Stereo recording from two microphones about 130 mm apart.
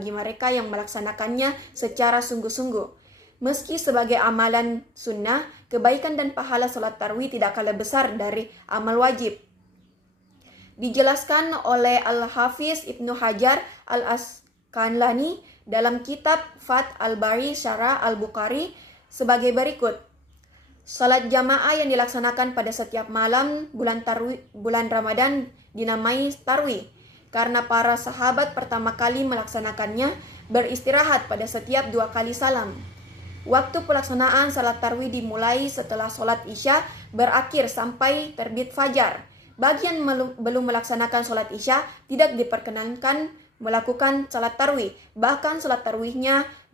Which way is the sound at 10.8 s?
25° right (ahead or behind).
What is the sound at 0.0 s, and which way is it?
A woman's voice, 25° right (ahead or behind).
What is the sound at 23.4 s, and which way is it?
A woman's voice, 25° right (ahead or behind).